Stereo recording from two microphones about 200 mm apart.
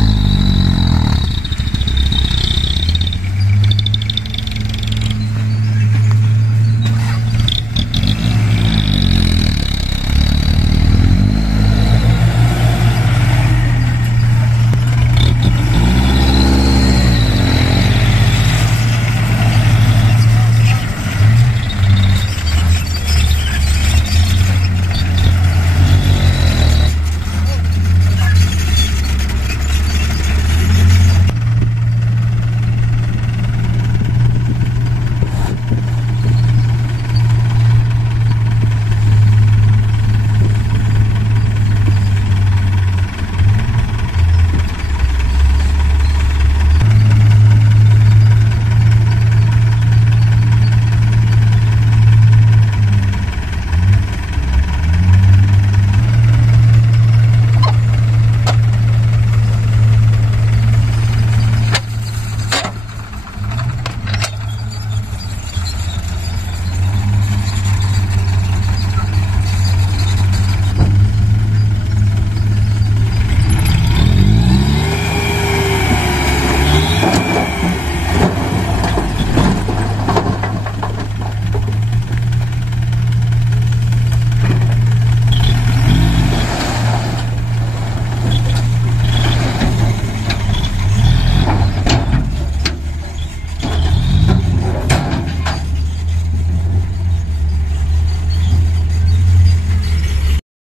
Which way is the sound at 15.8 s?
20° left (ahead or behind).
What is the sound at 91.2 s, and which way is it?
Vehicle, 5° left (ahead or behind).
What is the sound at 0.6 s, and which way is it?
Vehicle, 5° right (ahead or behind).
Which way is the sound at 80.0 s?
15° right (ahead or behind).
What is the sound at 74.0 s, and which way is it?
Vehicle, 10° left (ahead or behind).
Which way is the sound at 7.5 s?
5° left (ahead or behind).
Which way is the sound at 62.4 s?
5° right (ahead or behind).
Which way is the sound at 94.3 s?
5° left (ahead or behind).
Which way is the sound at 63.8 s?
Centre (ahead or behind).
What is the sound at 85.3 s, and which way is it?
Vehicle, 10° left (ahead or behind).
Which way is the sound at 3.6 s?
5° left (ahead or behind).